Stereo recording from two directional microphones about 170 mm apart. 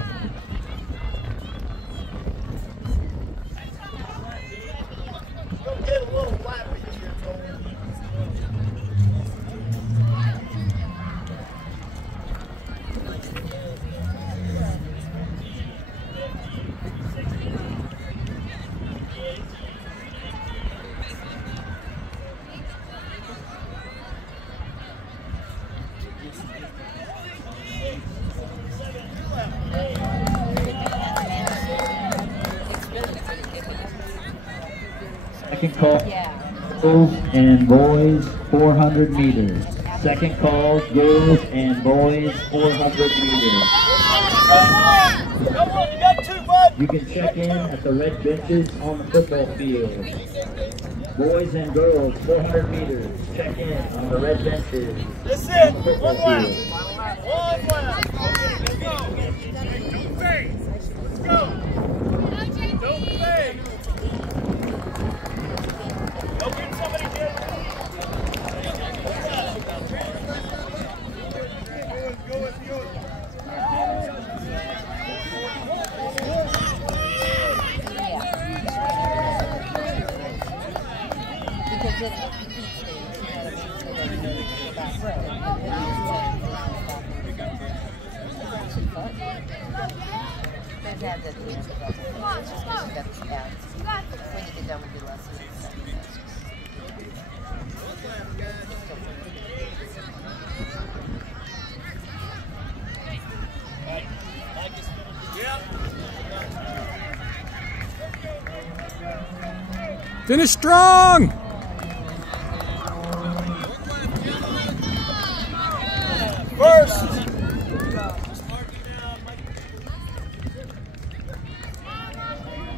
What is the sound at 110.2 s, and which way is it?
Speech, 20° left (ahead or behind).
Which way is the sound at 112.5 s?
30° left (ahead or behind).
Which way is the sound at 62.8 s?
70° right (ahead or behind).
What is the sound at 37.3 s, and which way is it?
A man's voice, 35° left (ahead or behind).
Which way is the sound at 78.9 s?
20° left (ahead or behind).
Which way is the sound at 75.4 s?
55° right (ahead or behind).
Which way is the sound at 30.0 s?
25° left (ahead or behind).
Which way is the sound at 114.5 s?
35° right (ahead or behind).